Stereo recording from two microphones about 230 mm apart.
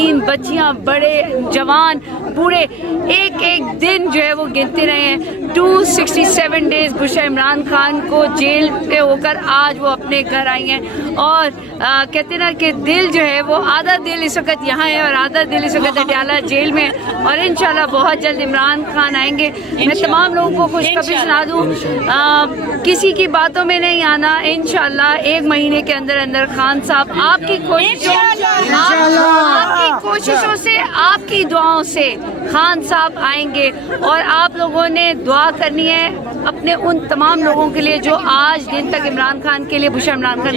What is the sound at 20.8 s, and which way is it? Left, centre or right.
Speech, centre.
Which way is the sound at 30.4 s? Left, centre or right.
Centre.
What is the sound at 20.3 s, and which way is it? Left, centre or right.
Speech, centre.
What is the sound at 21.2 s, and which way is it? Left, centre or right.
A woman's voice, centre.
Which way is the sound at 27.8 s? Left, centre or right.
Centre.